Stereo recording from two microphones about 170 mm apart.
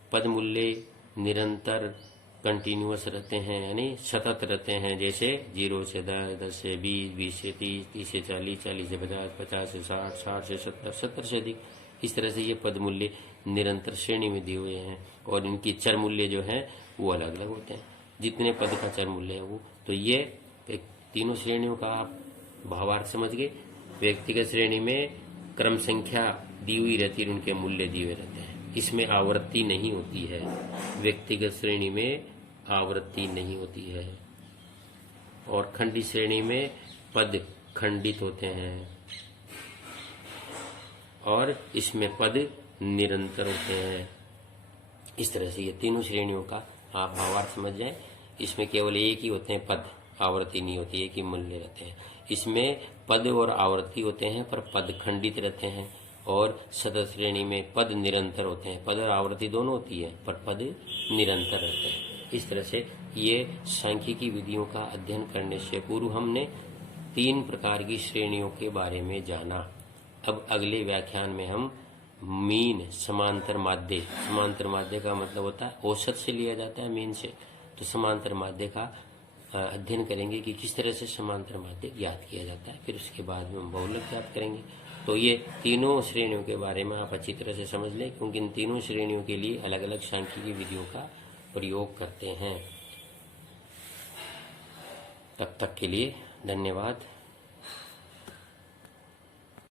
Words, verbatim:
पद मूल्य निरंतर कंटिन्यूअस रहते हैं यानी सतत रहते हैं, जैसे जीरो से दस, दस से बीस, बीस से तीस, तीस से चालीस, चालीस से पचास, पचास से साठ, साठ से सत्तर, सत्तर से अधिक। इस तरह से ये पद मूल्य निरंतर श्रेणी में दिए हुए हैं और इनकी चर मूल्य जो है वो अलग अलग होते हैं। जितने पद का चर मूल्य है वो, तो ये एक तीनों श्रेणियों का आप भावार्थ समझ गए। व्यक्तिगत श्रेणी में क्रम संख्या दी हुई रहती है, उनके मूल्य दिए हुए रहते हैं, इसमें आवृत्ति नहीं होती है। व्यक्तिगत श्रेणी में आवृत्ति नहीं होती है। और खंडित श्रेणी में पद खंडित होते हैं और इसमें पद निरंतर होते हैं। इस तरह से ये तीनों श्रेणियों का आप भावार्थ समझ जाएं। इसमें केवल एक ही होते हैं पद, आवृत्ति नहीं होती, एक ही मूल्य रहते हैं। इसमें पद और आवृत्ति होते हैं पर पद खंडित रहते हैं। और सतत श्रेणी में पद निरंतर होते हैं, पद और आवृत्ति दोनों होती है पर पद निरंतर रहते हैं। इस तरह से ये सांख्यिकी विधियों का अध्ययन करने से पूर्व हमने तीन प्रकार की श्रेणियों के बारे में जाना। अब अगले व्याख्यान में हम मीन, समांतर माध्य, समांतर माध्य का मतलब होता है औसत से लिया जाता है मीन से, तो समांतर माध्य का अध्ययन करेंगे कि किस तरह से समांतर माध्य ज्ञात किया जाता है। फिर उसके बाद में हम बहुलक ज्ञात करेंगे। तो ये तीनों श्रेणियों के बारे में आप अच्छी तरह से समझ लें, क्योंकि इन तीनों श्रेणियों के लिए अलग अलग सांख्यिकी विधियों का प्रयोग करते हैं। तब तक के लिए धन्यवाद।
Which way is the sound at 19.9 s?
45° right (ahead or behind).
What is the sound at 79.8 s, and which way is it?
Speech, 40° right (ahead or behind).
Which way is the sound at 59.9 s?
40° right (ahead or behind).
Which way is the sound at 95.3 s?
35° right (ahead or behind).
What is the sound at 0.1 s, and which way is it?
A man's voice, 50° right (ahead or behind).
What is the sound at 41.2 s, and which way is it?
Speech, 55° right (ahead or behind).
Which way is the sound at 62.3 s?
50° right (ahead or behind).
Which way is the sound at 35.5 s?
55° right (ahead or behind).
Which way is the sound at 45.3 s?
45° right (ahead or behind).